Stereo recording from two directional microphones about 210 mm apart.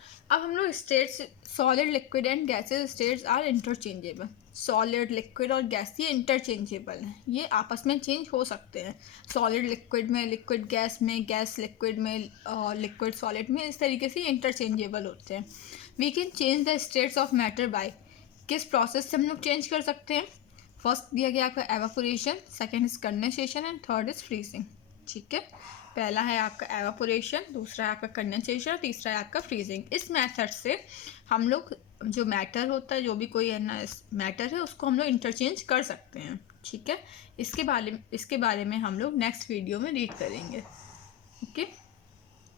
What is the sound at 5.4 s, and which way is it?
Speech, 25° left (ahead or behind).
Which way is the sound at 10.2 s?
30° left (ahead or behind).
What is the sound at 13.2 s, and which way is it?
A woman's voice, 30° left (ahead or behind).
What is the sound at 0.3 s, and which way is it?
A woman's voice, 35° left (ahead or behind).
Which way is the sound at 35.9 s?
45° left (ahead or behind).